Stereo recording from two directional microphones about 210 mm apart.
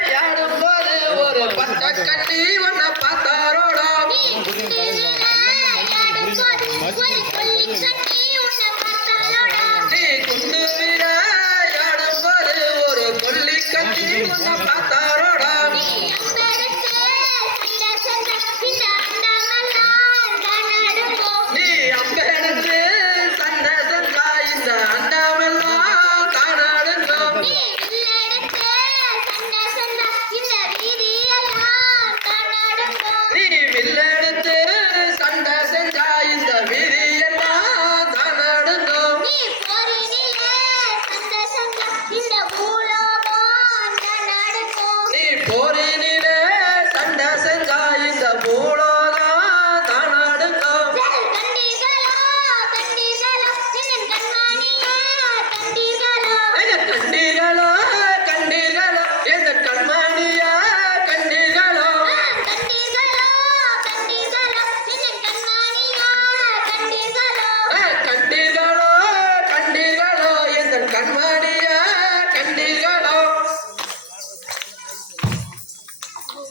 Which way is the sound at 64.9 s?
55° right (ahead or behind).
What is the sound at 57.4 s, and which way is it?
Music, 55° right (ahead or behind).